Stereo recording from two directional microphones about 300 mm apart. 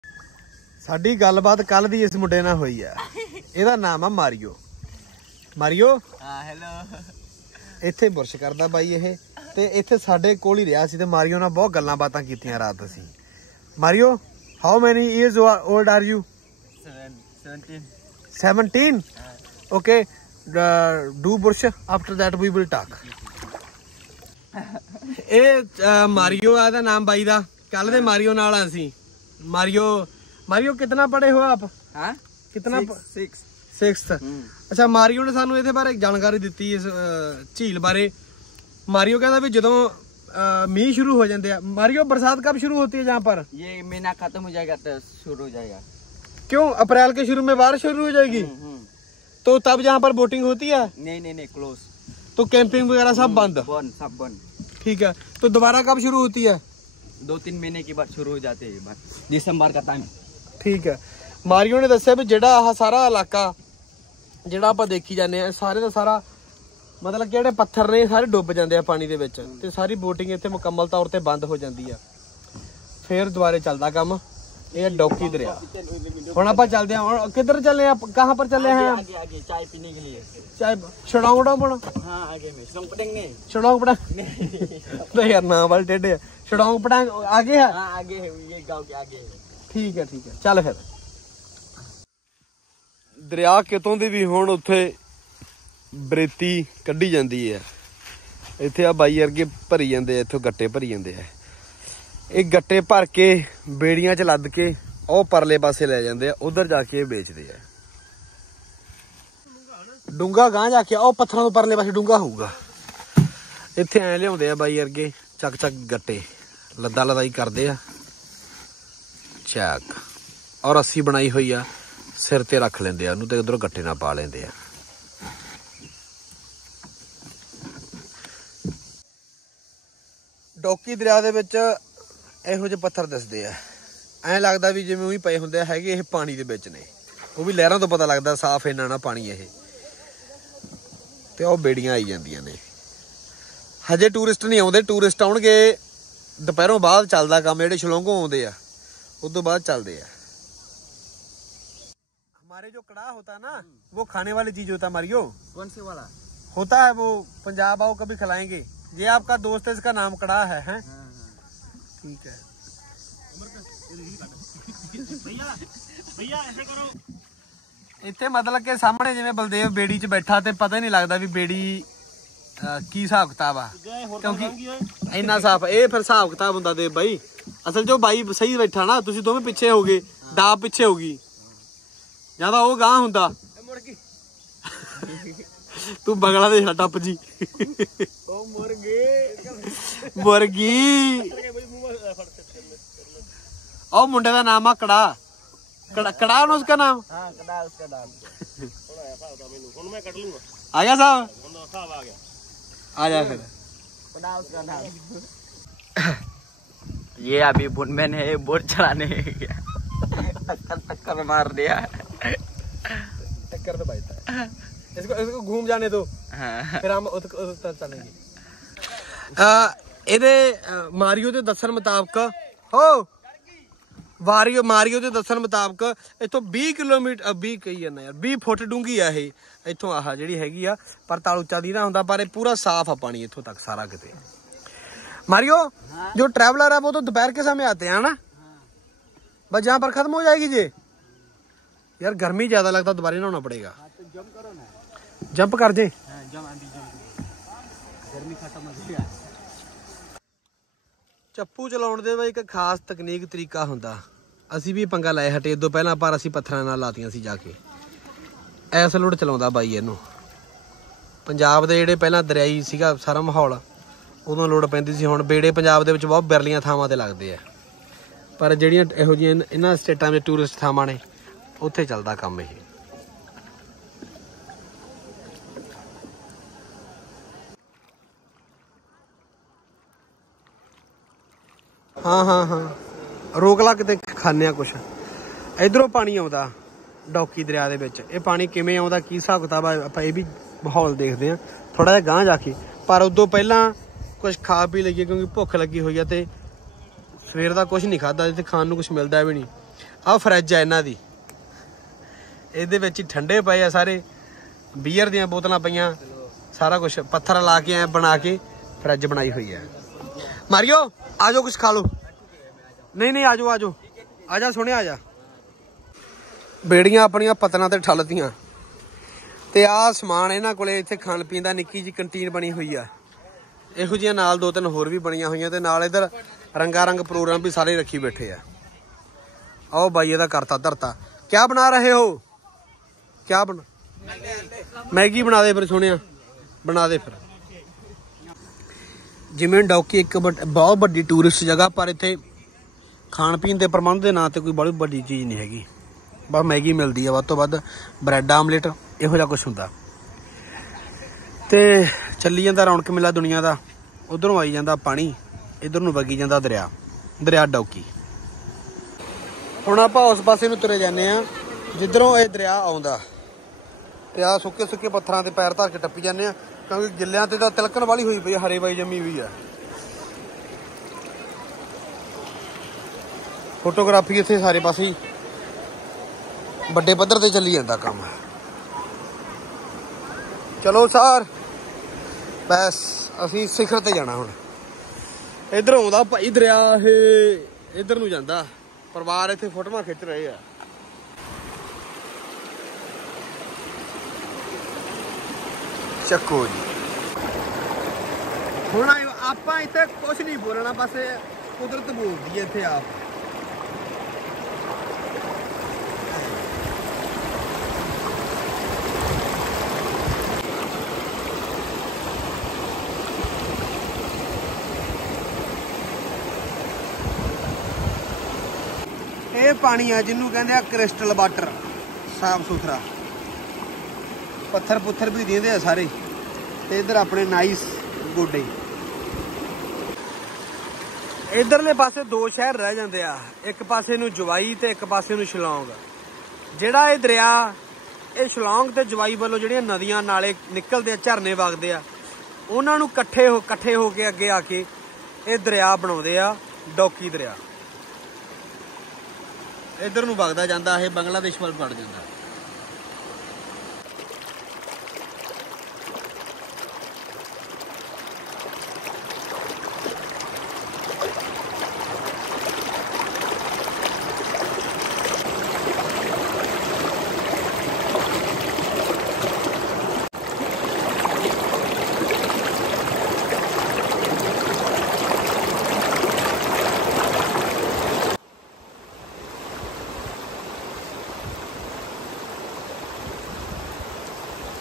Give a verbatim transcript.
ਸਾਡੀ ਗੱਲਬਾਤ ਕੱਲ ਦੀ ਇਸ ਮੁੰਡੇ ਨਾਲ ਹੋਈ ਆ। ਇਹਦਾ ਨਾਮ ਆ ਮਾਰੀਓ। ਮਾਰੀਓ ਹਾਂ ਹੈਲੋ। ਇੱਥੇ ਬੁਰਸ਼ ਕਰਦਾ ਬਾਈ ਇਹ, ਤੇ ਇੱਥੇ ਸਾਡੇ ਕੋਲ ਹੀ ਰਿਹਾ ਸੀ ਤੇ ਮਾਰੀਓ ਨਾਲ ਬਹੁਤ ਗੱਲਾਂ ਬਾਤਾਂ ਕੀਤੀਆਂ ਰਾਤ ਅਸੀਂ। Mario how many years old are you? seventeen. seventeen? Okay. Uh, do brush. After that we will talk. ਇਹ ਮਾਰੀਓ ਆ ਦਾ ਨਾਮ ਬਾਈ ਦਾ। ਕੱਲ ਦੇ ਮਾਰੀਓ ਨਾਲ ਆ ਅਸੀਂ। मारियो मारियो कितना पढ़े हो आप? हाँ कितना? Six sixth. अच्छा मारियो ने सानू इहदे बारे जानकारी दित्ती इस झील बारे। मारियो कहता भी जदों मीह शुरू हो जाते हैं। मारियो बरसात कब शुरू होती है यहाँ पर? ये महीना खत्म हो जाएगा तो शुरू हो जाएगा। क्यों? अप्रैल के शुरू में बारिश शुरू हो जाएगी तो तब यहाँ पर बोटिंग होती है? नहीं नहीं नहीं क्लोज। तो कैंपिंग वगैरह सब बंद? बंद सब बंद। ठीक है तो दोबारा कब शुरू होती है? दो तीन महीने के बाद शुरू हो जाते हैं, दिसंबर का टाइम। ठीक है। मारियो ने दस्सिया भी जेड़ा आह सारा इलाका जेड़ा आपां देखी जाने सारे दा सारा मतलब कि पत्थर ने सारे डुब जाते हैं पानी दे विच ते सारी बोटिंग इत्थे मुकम्मल तौर ते बंद हो जाती है। फिर दोबारे चलदा काम। ये डोकी दरिया। हुण आपां चलदे हां। किधर चले आप? कहां पर चले हैं? आगे आगे चाय पीने के लिए। चाय छड़ाऊ उड़ाऊ? हां आगे में छड़ाऊ पड़ंग नहीं। छड़ाऊ पड़ंग तो यार नाम वाले टेढ़े। छड़ाऊ पड़ंग आगे है? हां आगे है, ये गांव के आगे है। ठीक है ठीक है चल फिर। दरिया कितों दी भी हुण उत्थे बरेती कड्ढी जांदी है। इत्थे आ बाई वर्गे भरी जांदे, इत्थों गट्टे भरी जांदे है। ये गट्टे भर के बेड़ियां च लद के और परले पासे ले जाते हैं, उधर जाके बेचते हैं। डूंगा गांह जाके और पत्थरों तो परले पासे डूंगा होगा। इत्थे ऐ लियाउंदे आ बाई वर्गे चक चक गट्टे लद्दा लदाई करते आ चक और रस्सी बनाई हुई आ सिर ते रख लेंदे आ, ते उधर गट्टे नाल पा लेंदे आ। डोकी दरिया दे विच ਇਹੋ ਜਿਹੇ पत्थर दिसदे आ। ਐਂ लगदा भी जिवें ਉਹੀ ਪਏ ਹੁੰਦੇ ਹੈਗੇ ਇਹ ਪਾਣੀ ਦੇ ਵਿੱਚ ਨੇ। ਉਹ ਵੀ ਲਹਿਰਾਂ ਤੋਂ ਪਤਾ ਲੱਗਦਾ ਸਾਫ਼ ਇੰਨਾ ਨਾ ਪਾਣੀ ਇਹ। ਤੇ ਉਹ ਬੇੜੀਆਂ ਆਈ ਜਾਂਦੀਆਂ ਨੇ। ਹਜੇ ਟੂਰਿਸਟ ਨਹੀਂ ਆਉਂਦੇ, ਟੂਰਿਸਟ ਆਉਣਗੇ ਦੁਪਹਿਰੋਂ ਬਾਅਦ ਚੱਲਦਾ ਕੰਮ। ਜਿਹੜੇ ਸ਼ਲੋਂਗੋਂ ਆਉਂਦੇ ਆ ਉਸ ਤੋਂ ਬਾਅਦ ਚੱਲਦੇ ਆ। हमारे जो कड़ाह होता है ना वो खाने वाली चीज होता है मारियो। कौन से वाला होता है? वो पंजाब आओ कभी खिलाएंगे। ये आपका दोस्त है, इसका नाम कड़ाह है, है? ठीक है भैया ऐसे करो। इत्थे मतलब के सामने जिवें बलदेव बेड़ी च बैठा ते पता ही नहीं लगता भी बेड़ी की हिसाब किताब आ, क्योंकि इन्ना साफ ये फिर हिसाब किताब हुंदा। देव भाई असल जो भाई सही बैठा ना, तुसीं दोवें पिछे हो गए, डाब पिछे होगी ज्यादा वो गांह हुंदा। तू बांग्लादेश टप जी मुर्गी। ओ मुंडे का नाम आ कड़ा। कड़ा कड़ा ना उसका नाम? हाँ, कड़ा उसका नाम। आ गया साहब? आ जा फिर। कड़ा उसका नाम। ये अभी बुनमैन है, बोट चलाने गया, टक्कर टक्कर मार दिया। टक्कर तो बजता है। इसको इसको घूम जाने दो, फिर हम उधर चलेंगे। ਇਹਦੇ ਮਾਰੀਓ ਦੇ ਦੱਸਣ ਮੁਤਾਬਕ ਹੋ ਵਾਰੀਓ ਮਾਰੀਓ ਦੇ ਦੱਸਣ ਮੁਤਾਬਕ ਇੱਥੋਂ ਵੀਹ ਕਿਲੋਮੀਟਰ ਵੀਹ ਕਹੀ ਜਾਂਦਾ ਯਾਰ ਵੀਹ ਫੁੱਟ ਡੂੰਘੀ ਆ ਇਹ। ਇੱਥੋਂ ਆਹ ਜਿਹੜੀ ਹੈਗੀ ਆ ਪਰ ਤਾਲ ਉੱਚਾ ਦੀ ਨਾ ਹੁੰਦਾ, ਪਰ ਇਹ ਪੂਰਾ ਸਾਫ ਆ ਪਾਣੀ ਇੱਥੋਂ ਤੱਕ ਸਾਰਾ ਕਿਤੇ। मारियो जो ट्रैवलर है वो तो दोपहर के समय आते हैं ना, बस यहाँ पर खत्म हो जाएगी जी। यार गर्मी ज्यादा लगता, दोबारा नहाना पड़ेगा। जंप करो ना, जंप कर दे। गर्मी खत्म हो गई। ਚੱਪੂ ਚਲਾਉਣ ਦੇ ਬਾਈ ਇੱਕ ਖਾਸ ਤਕਨੀਕ ਤਰੀਕਾ ਹੁੰਦਾ। ਅਸੀਂ ਵੀ ਪੰਗਾ ਲੈ ਹਟੇ ਇਦੋਂ ਪਹਿਲਾਂ, ਪਰ ਅਸੀਂ ਪੱਥਰਾਂ ਨਾਲ ਲਾਤੀਆਂ ਸੀ ਜਾ ਕੇ। ਐਸ ਲੁੱਟ ਚਲਾਉਂਦਾ ਬਾਈ ਇਹਨੂੰ। ਪੰਜਾਬ ਦੇ ਜਿਹੜੇ ਪਹਿਲਾਂ ਦਰਿਆਈ ਸੀਗਾ ਸਾਰਾ ਮਾਹੌਲ, ਉਦੋਂ ਲੋੜ ਪੈਂਦੀ ਸੀ। ਹੁਣ ਬੇੜੇ ਪੰਜਾਬ ਦੇ ਵਿੱਚ ਬਹੁਤ ਬਿਰਲੀਆਂ ਥਾਵਾਂ 'ਤੇ ਲੱਗਦੇ ਆ, ਪਰ ਜਿਹੜੀਆਂ ਇਹੋ ਜਿਹੀਆਂ ਇਹਨਾਂ ਸਟੇਟਾਂ ਵਿੱਚ ਟੂਰਿਸਟ ਥਾਵਾਂ ਨੇ ਉੱਥੇ ਚੱਲਦਾ ਕੰਮ ਇਹ। ਹਾਂ ਹਾਂ ਹਾਂ ਰੋਕ ਲਾ ਕਿਤੇ ਖਾਂਦੇ ਆ ਕੁਛ। ਇੱਧਰੋਂ ਪਾਣੀ ਆਉਂਦਾ ਡੌਕੀ ਦਰਿਆ ਦੇ ਵਿੱਚ। ਇਹ ਪਾਣੀ ਕਿਵੇਂ ਆਉਂਦਾ, ਕੀ ਹਿਸਾਬ ਕਿਤਾਬ ਆ, ਆਪਾਂ ਇਹ ਵੀ ਮਾਹੌਲ ਦੇਖਦੇ ਹਾਂ ਥੋੜ੍ਹਾ ਜਿਹਾ ਗਾਂਹ ਜਾ ਕੇ। ਪਰ ਉਦੋਂ ਪਹਿਲਾਂ ਕੁਛ ਖਾ ਪੀ ਲਈਏ ਕਿਉਂਕਿ ਭੁੱਖ ਲੱਗੀ ਹੋਈ ਆ, ਅਤੇ ਸਵੇਰ ਦਾ ਕੁਛ ਨਹੀਂ ਖਾਧਾ, ਜਿੱਥੇ ਖਾਣ ਨੂੰ ਕੁਛ ਮਿਲਦਾ ਵੀ ਨਹੀਂ। ਆਹ ਫਰਿੱਜ ਆ ਇਹਨਾਂ ਦੀ, ਇਹਦੇ ਵਿੱਚ ਹੀ ਠੰਡੇ ਪਏ ਆ ਸਾਰੇ, ਬੀਅਰ ਦੀਆਂ ਬੋਤਲਾਂ ਪਈਆਂ, ਸਾਰਾ ਕੁਛ ਪੱਥਰ ਲਾ ਕੇ ਐ ਬਣਾ ਕੇ ਫਰਿੱਜ ਬਣਾਈ ਹੋਈ ਹੈ। ਮਾਰੀਓ ਆ ਜਾਓ ਕੁਛ ਖਾ ਲਓ। ਨਹੀਂ ਨਹੀਂ ਆ ਜਾਓ ਆ ਜਾਓ ਆ ਜਾ ਸੋਹਣਿਆ ਆ ਜਾ। ਬੇੜੀਆਂ ਆਪਣੀਆਂ ਪਤਨਾਂ ਤੇ ਠੱਲਤੀਆਂ, ਤੇ ਆਹ ਸਮਾਨ ਇਹਨਾਂ ਕੋਲੇ ਇੱਥੇ ਖਾਣ ਪੀਣ ਦਾ ਨਿੱਕੀ ਜਿਹੀ ਕੰਟੀਨ ਬਣੀ ਹੋਈ ਆ। ਇਹੋ ਜਿਹੀਆਂ ਨਾਲ ਦੋ ਤਿੰਨ ਹੋਰ ਵੀ ਬਣੀਆਂ ਹੋਈਆਂ, ਤੇ ਨਾਲ ਇੱਧਰ ਰੰਗਾ ਰੰਗ ਪ੍ਰੋਗਰਾਮ ਵੀ ਸਾਰੇ ਰੱਖੀ ਬੈਠੇ ਆ। ਆਓ ਬਾਈ ਇਹਦਾ ਕਰਤਾ ਧਰਤਾ। ਕਿਆ ਬਣਾ ਰਹੇ ਹੋ? ਕਿਆ ਬਣਾ? ਮੈਗੀ ਬਣਾ ਦੇ ਫਿਰ ਸੋਹਣਿਆ, ਬਣਾ ਦੇ ਫਿਰ। ਜਿਵੇਂ ਡੌਕੀ ਇੱਕ ਬਹੁਤ ਵੱਡੀ ਟੂਰਿਸਟ ਜਗ੍ਹਾ, ਪਰ ਇੱਥੇ ਖਾਣ ਪੀਣ ਦੇ ਪ੍ਰਬੰਧ ਦੇ ਨਾਂ ਤੇ ਕੋਈ ਬੜੀ ਵੱਡੀ ਚੀਜ਼ ਨਹੀਂ ਹੈਗੀ। ਬਸ ਮੈਗੀ ਮਿਲਦੀ ਆ ਵੱਧ ਤੋਂ ਵੱਧ, ਬਰੈਡ ਆਮਲੇਟ, ਇਹੋ ਜਿਹਾ ਕੁਛ ਹੁੰਦਾ। ਤੇ ਚੱਲੀ ਜਾਂਦਾ ਰੌਣਕ ਮੇਲਾ ਦੁਨੀਆ ਦਾ। ਉਧਰੋਂ ਆਈ ਜਾਂਦਾ ਪਾਣੀ, ਇੱਧਰ ਨੂੰ ਵਗੀ ਜਾਂਦਾ ਦਰਿਆ, ਦਰਿਆ ਡੌਕੀ। ਹੁਣ ਆਪਾਂ ਉਸ ਪਾਸੇ ਨੂੰ ਤੁਰੇ ਜਾਂਦੇ ਹਾਂ ਜਿੱਧਰੋਂ ਇਹ ਦਰਿਆ ਆਉਂਦਾ, ਤੇ ਆਹ ਸੁੱਕੇ ਸੁੱਕੇ ਪੱਥਰਾਂ ਤੇ ਪੈਰ ਧਰ ਕੇ ਟੱਪੀ ਜਾਂਦੇ ਆ, ਕਿਉਂਕਿ ਗਿੱਲਿਆਂ ਤੇ ਤਾਂ ਤਿਲਕਣ ਵਾਲੀ ਹੋਈ ਪਈ, ਹਰੇ ਬਾਈ ਜੰਮੀ ਵੀ ਆ। ਫੋਟੋਗ੍ਰਾਫੀ ਇੱਥੇ ਸਾਰੇ ਪਾਸੇ ਵੱਡੇ ਪੱਧਰ ਤੇ ਚੱਲੀ ਜਾਂਦਾ ਕੰਮ। ਚਲੋ ਸਰ, ਬਸ ਅਸੀਂ ਸਿਖਰ ਤੇ ਜਾਣਾ ਹੁਣ। ਇੱਧਰ ਆਉਂਦਾ ਭਾਈ ਦਰਿਆ, ਇਹ ਇੱਧਰ ਨੂੰ ਜਾਂਦਾ। ਪਰਿਵਾਰ ਇੱਥੇ ਫੋਟੋਆਂ ਖਿੱਚ ਰਹੇ ਆ। ਚੱਕੋ ਜੀ। ਹੁਣ ਆਪਾਂ ਇੱਥੇ ਕੁਛ ਨਹੀਂ ਬੋਲਣਾ, ਬਸ ਕੁਦਰਤ ਬੋਲਦੀ ਹੈ ਇੱਥੇ ਆਪ। ਇਹ ਪਾਣੀ ਆ ਜਿਹਨੂੰ ਕਹਿੰਦੇ ਆ ਕ੍ਰਿਸਟਲ ਵਾਟਰ, ਸਾਫ ਸੁਥਰਾ। ਪੱਥਰ ਪੁੱਥਰ ਵੀ ਦਿੰਦੇ ਆ ਸਾਰੇ, ਤੇ ਇੱਧਰ ਆਪਣੇ ਨਾਈਸ ਗੋਡੇ। ਇੱਧਰਲੇ ਪਾਸੇ ਦੋ ਸ਼ਹਿਰ ਰਹਿ ਜਾਂਦੇ ਆ, ਇੱਕ ਪਾਸੇ ਨੂੰ ਜਵਾਈ ਤੇ ਇੱਕ ਪਾਸੇ ਨੂੰ ਸ਼ਿਲੌਂਗ। ਜਿਹੜਾ ਇਹ ਦਰਿਆ, ਇਹ ਸ਼ਿਲੌਂਗ ਤੇ ਜਵਾਈ ਵੱਲੋਂ ਜਿਹੜੀਆਂ ਨਦੀਆਂ ਨਾਲੇ ਨਿਕਲਦੇ ਆ, ਝਰਨੇ ਵਗਦੇ ਆ, ਉਹਨਾਂ ਨੂੰ ਇਕੱਠੇ ਹੋ ਇਕੱਠੇ ਹੋ ਕੇ ਅੱਗੇ ਆ ਕੇ ਇਹ ਦਰਿਆ ਬਣਾਉਂਦੇ ਆ ਡੌਕੀ ਦਰਿਆ। ਇੱਧਰ ਨੂੰ ਵਗਦਾ ਜਾਂਦਾ, ਇਹ ਬੰਗਲਾਦੇਸ਼ ਵੱਲ ਵੜ ਜਾਂਦਾ।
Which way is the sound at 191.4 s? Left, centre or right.
Centre.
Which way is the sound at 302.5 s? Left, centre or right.
Centre.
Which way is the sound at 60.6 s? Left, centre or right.
Centre.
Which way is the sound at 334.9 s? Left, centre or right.
Centre.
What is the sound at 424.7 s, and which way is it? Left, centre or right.
Speech, centre.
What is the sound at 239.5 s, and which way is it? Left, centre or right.
Speech, centre.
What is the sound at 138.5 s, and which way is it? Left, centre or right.
Speech, centre.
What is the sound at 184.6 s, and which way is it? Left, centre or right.
Throat clearing, centre.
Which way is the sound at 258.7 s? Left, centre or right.
Centre.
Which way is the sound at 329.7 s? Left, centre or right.
Centre.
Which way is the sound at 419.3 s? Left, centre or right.
Centre.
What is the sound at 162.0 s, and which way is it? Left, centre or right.
Speech, right.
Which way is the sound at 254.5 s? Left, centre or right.
Centre.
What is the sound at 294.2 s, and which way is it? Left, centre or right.
A man's voice, centre.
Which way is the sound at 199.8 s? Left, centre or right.
Centre.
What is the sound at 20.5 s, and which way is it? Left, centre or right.
Speech, centre.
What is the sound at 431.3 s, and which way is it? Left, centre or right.
Speech, centre.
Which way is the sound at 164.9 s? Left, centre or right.
Centre.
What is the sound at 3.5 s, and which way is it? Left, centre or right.
Speech, centre.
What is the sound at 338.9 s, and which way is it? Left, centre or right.
A man's voice, centre.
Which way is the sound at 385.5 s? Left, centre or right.
Centre.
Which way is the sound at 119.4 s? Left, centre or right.
Centre.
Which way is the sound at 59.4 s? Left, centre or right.
Centre.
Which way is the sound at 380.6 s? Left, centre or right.
Centre.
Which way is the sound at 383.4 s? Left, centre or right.
Centre.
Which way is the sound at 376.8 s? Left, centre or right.
Centre.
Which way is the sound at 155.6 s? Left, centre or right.
Centre.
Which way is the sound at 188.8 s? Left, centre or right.
Right.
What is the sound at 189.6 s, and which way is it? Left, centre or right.
Speech, centre.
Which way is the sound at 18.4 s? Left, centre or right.
Centre.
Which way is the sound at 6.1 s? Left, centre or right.
Centre.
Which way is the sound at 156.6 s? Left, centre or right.
Centre.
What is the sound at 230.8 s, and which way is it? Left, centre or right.
Speech, centre.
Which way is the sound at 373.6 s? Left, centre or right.
Centre.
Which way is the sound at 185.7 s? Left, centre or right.
Centre.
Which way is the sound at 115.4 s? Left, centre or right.
Centre.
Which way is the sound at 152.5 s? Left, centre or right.
Centre.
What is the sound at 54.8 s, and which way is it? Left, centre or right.
A man's voice, centre.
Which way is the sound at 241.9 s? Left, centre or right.
Centre.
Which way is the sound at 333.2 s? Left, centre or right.
Centre.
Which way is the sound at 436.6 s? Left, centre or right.
Centre.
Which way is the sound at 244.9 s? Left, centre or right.
Centre.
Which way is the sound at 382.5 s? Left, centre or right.
Centre.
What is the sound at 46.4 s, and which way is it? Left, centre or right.
Speech, centre.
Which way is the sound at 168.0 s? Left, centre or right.
Centre.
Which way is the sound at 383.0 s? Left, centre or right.
Centre.